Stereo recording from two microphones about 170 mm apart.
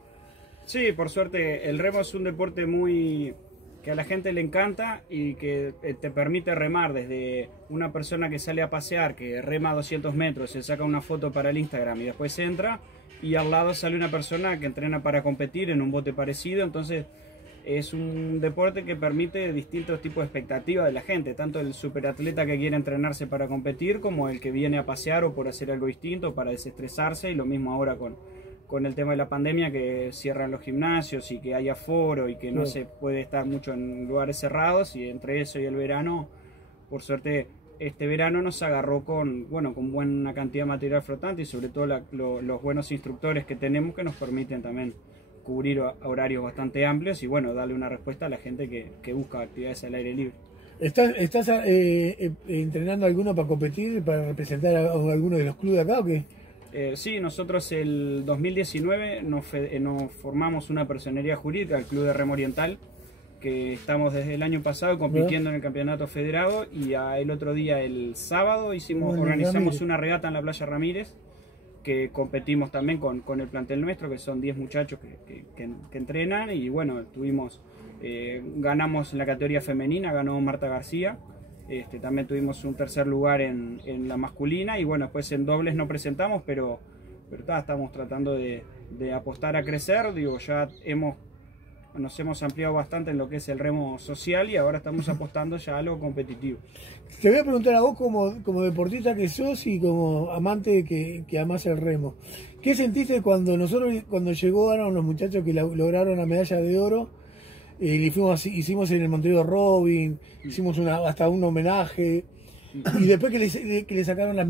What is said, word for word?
Sí, por suerte el remo es un deporte muy que a la gente le encanta y que te permite remar desde una persona que sale a pasear, que rema doscientos metros, se saca una foto para el Instagram y después entra, y al lado sale una persona que entrena para competir en un bote parecido. Entonces es un deporte que permite distintos tipos de expectativas de la gente, tanto el superatleta que quiere entrenarse para competir como el que viene a pasear o por hacer algo distinto, para desestresarse, y lo mismo ahora con, con el tema de la pandemia, que cierran los gimnasios y que hay aforo y que no sí. se puede estar mucho en lugares cerrados, y entre eso y el verano, por suerte este verano nos agarró con, bueno, con buena cantidad de material flotante y sobre todo la, lo, los buenos instructores que tenemos, que nos permiten también cubrir horarios bastante amplios y bueno, darle una respuesta a la gente que, que busca actividades al aire libre. ¿Estás, estás eh, eh, entrenando alguno para competir, para representar a, a alguno de los clubes de acá o qué? Eh, sí, nosotros el dos mil diecinueve nos, fe, nos formamos una personería jurídica, el Club de Remo Oriental, que estamos desde el año pasado compitiendo ¿no? en el campeonato federado, y a, el otro día, el sábado, hicimos bueno, organizamos Ramírez. una regata en la playa Ramírez, que competimos también con, con el plantel nuestro, que son diez muchachos que, que, que, que entrenan, y bueno, tuvimos, eh, ganamos en la categoría femenina, ganó Marta García. Este, también tuvimos un tercer lugar en, en la masculina, y bueno, después en dobles no presentamos, pero, pero tá, estamos tratando de, de apostar a crecer. Digo, ya hemos, nos hemos ampliado bastante en lo que es el remo social, y ahora estamos apostando ya a algo competitivo. Te voy a preguntar a vos como, como deportista que sos y como amante que, que amás el remo. ¿Qué sentiste cuando nosotros, cuando llegaron los muchachos que la, lograron la medalla de oro? Eh, y fuimos, hicimos en el Montevideo Robin, hicimos una, hasta un homenaje, y después que le, que le sacaron la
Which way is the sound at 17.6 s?
90° left.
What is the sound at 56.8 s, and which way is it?
Speech, 85° left.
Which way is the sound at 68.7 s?
90° left.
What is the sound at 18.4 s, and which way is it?
Speech, 90° left.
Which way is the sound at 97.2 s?
35° left (ahead or behind).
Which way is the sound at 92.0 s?
90° left.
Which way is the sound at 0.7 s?
80° left.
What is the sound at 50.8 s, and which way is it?
Speech, 35° left (ahead or behind).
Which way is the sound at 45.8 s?
90° left.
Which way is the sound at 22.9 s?
80° left.